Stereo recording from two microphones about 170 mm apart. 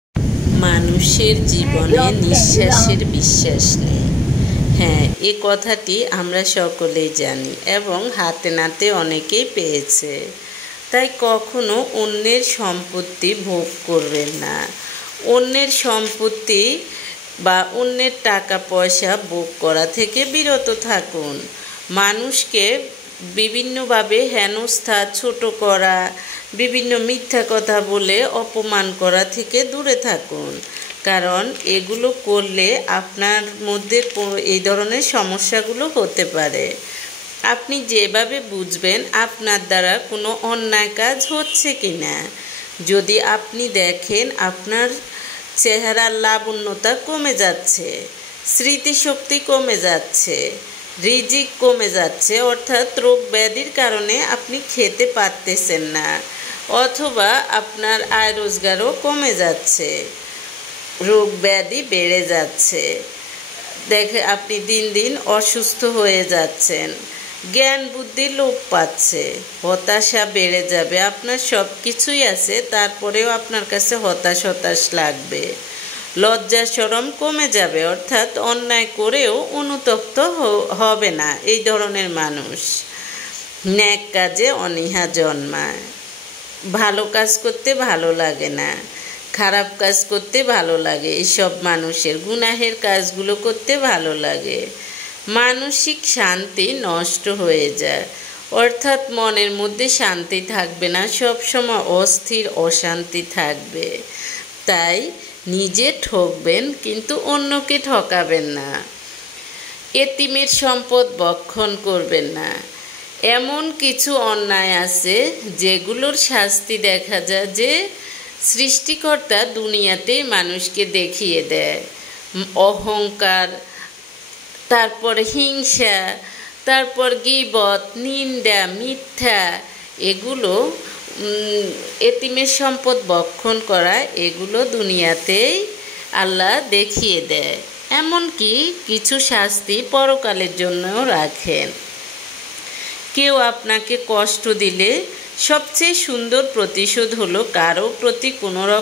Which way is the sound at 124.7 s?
10° left (ahead or behind).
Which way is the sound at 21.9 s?
5° left (ahead or behind).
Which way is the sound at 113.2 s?
5° left (ahead or behind).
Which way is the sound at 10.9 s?
15° left (ahead or behind).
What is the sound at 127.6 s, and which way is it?
A woman's voice, 10° left (ahead or behind).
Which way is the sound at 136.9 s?
25° left (ahead or behind).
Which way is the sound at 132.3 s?
10° left (ahead or behind).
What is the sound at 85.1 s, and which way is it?
A woman's voice, 15° left (ahead or behind).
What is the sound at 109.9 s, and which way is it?
A woman's voice, 10° left (ahead or behind).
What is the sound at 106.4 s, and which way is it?
A woman's voice, 10° left (ahead or behind).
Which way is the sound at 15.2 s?
10° left (ahead or behind).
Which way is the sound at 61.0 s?
15° left (ahead or behind).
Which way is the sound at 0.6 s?
30° left (ahead or behind).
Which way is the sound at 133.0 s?
20° left (ahead or behind).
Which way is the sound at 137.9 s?
20° left (ahead or behind).